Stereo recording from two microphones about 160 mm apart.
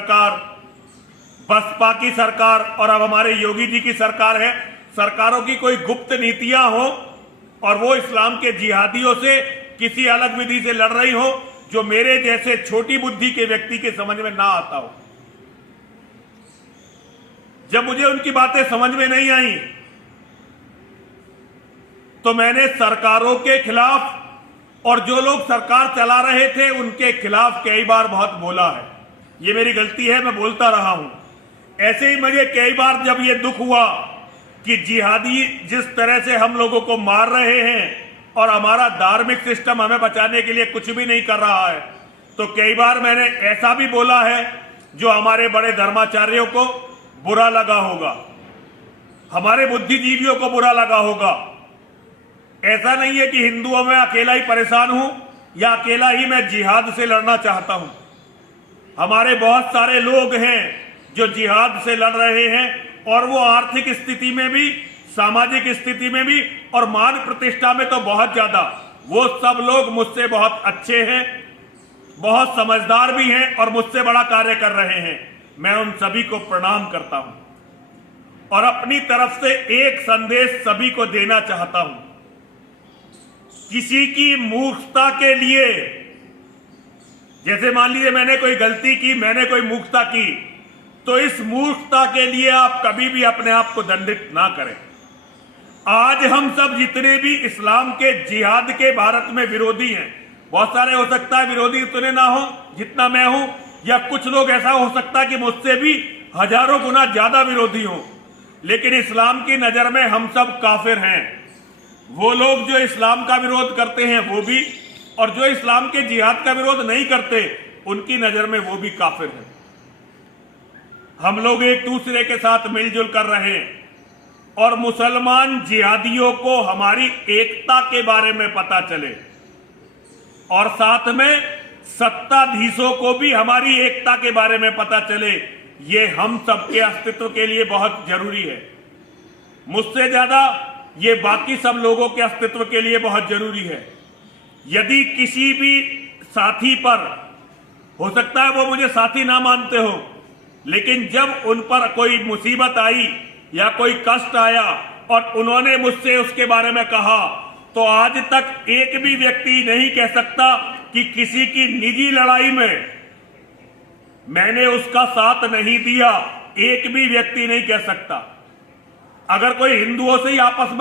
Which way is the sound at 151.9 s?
50° right (ahead or behind).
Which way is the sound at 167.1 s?
45° right (ahead or behind).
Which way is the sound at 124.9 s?
30° right (ahead or behind).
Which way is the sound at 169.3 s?
40° right (ahead or behind).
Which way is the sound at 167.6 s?
35° right (ahead or behind).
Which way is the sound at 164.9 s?
40° right (ahead or behind).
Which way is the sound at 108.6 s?
45° right (ahead or behind).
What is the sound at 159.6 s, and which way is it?
A man's voice, 45° right (ahead or behind).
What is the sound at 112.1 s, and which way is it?
A man's voice, 40° right (ahead or behind).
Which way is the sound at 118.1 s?
30° right (ahead or behind).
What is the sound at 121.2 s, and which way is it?
A man's voice, 45° right (ahead or behind).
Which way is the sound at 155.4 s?
50° right (ahead or behind).